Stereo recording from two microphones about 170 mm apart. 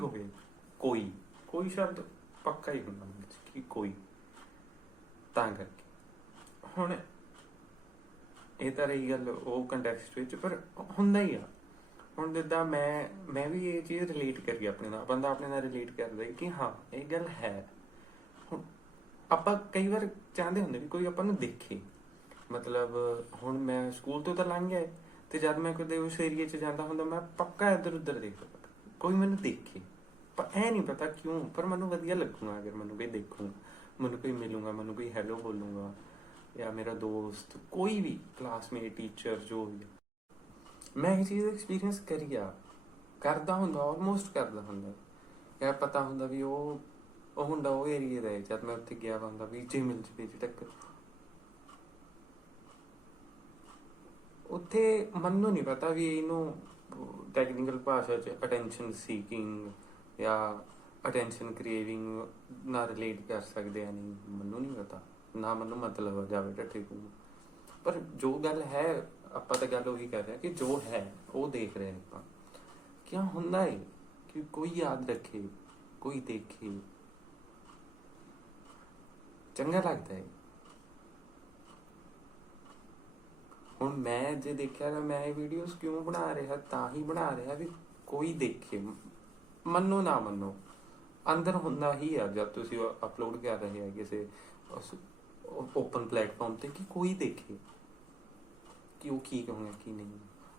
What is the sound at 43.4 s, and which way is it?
Speech, centre (ahead or behind).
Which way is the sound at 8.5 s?
15° left (ahead or behind).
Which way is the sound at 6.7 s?
15° left (ahead or behind).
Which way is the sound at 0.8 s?
15° left (ahead or behind).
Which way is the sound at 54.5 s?
Centre (ahead or behind).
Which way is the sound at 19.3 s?
15° left (ahead or behind).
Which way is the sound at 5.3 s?
10° left (ahead or behind).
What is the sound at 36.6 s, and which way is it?
Speech, 15° left (ahead or behind).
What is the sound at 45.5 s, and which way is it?
Speech, centre (ahead or behind).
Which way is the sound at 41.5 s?
Centre (ahead or behind).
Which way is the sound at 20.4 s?
15° left (ahead or behind).